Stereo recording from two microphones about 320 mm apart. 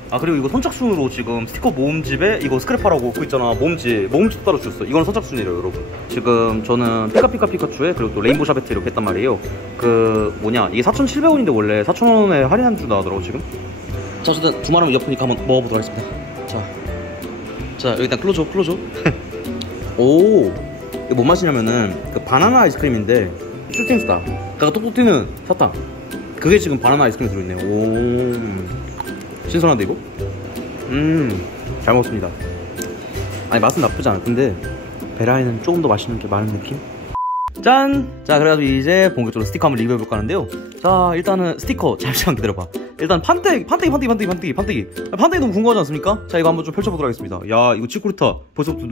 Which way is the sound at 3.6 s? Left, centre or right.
Right.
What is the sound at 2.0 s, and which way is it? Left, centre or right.
A man's voice, right.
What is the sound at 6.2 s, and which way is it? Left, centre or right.
A man's voice, right.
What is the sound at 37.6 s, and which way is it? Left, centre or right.
Speech, centre.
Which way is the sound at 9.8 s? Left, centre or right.
Right.